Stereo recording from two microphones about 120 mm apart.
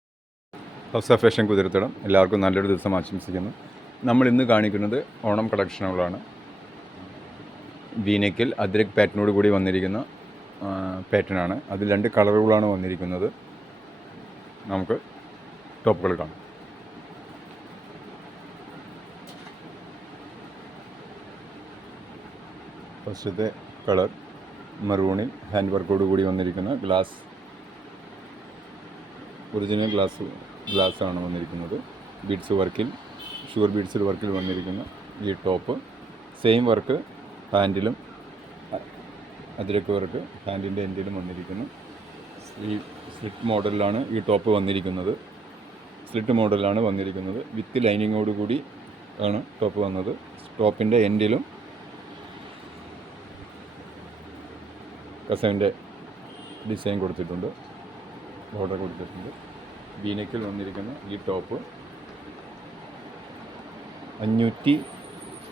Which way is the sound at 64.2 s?
45° right (ahead or behind).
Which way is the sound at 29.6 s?
40° right (ahead or behind).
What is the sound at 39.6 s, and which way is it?
Speech, 50° right (ahead or behind).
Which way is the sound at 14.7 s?
10° left (ahead or behind).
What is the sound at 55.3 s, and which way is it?
Speech, 50° right (ahead or behind).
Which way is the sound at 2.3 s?
5° left (ahead or behind).